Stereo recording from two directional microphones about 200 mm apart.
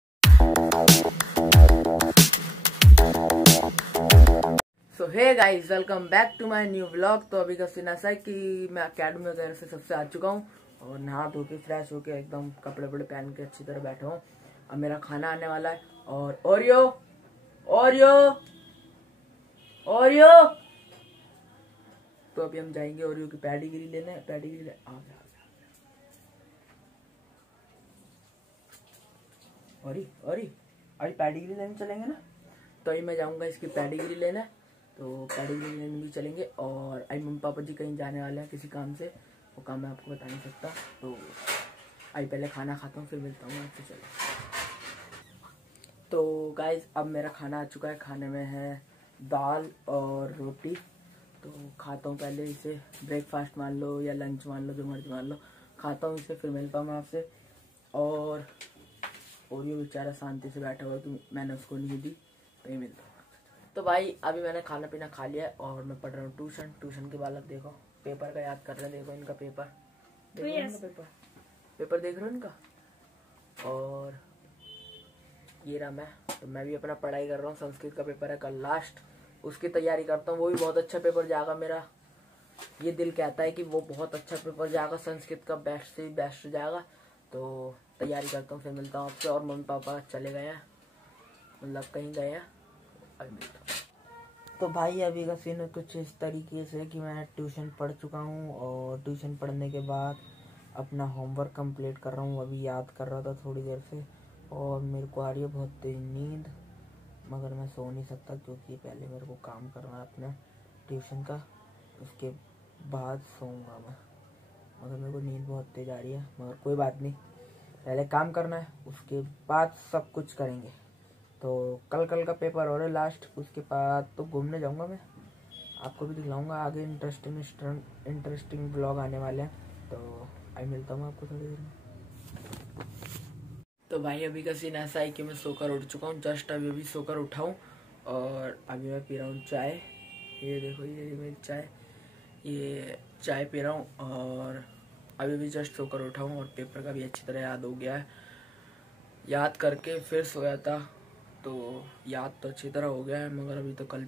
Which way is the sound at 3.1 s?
5° right (ahead or behind).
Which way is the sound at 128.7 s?
5° left (ahead or behind).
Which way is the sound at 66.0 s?
5° left (ahead or behind).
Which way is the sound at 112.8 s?
10° left (ahead or behind).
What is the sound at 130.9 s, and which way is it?
Speech, 10° left (ahead or behind).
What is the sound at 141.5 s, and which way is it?
Speech, 10° left (ahead or behind).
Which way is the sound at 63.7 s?
Centre (ahead or behind).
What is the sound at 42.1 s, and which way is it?
Speech, 10° left (ahead or behind).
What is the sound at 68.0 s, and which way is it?
Speech, 10° right (ahead or behind).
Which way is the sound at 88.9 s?
5° left (ahead or behind).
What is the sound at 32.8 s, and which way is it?
Speech, 15° left (ahead or behind).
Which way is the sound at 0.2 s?
Centre (ahead or behind).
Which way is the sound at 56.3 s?
15° left (ahead or behind).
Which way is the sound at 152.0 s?
Centre (ahead or behind).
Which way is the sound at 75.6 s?
10° left (ahead or behind).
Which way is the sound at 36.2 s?
15° left (ahead or behind).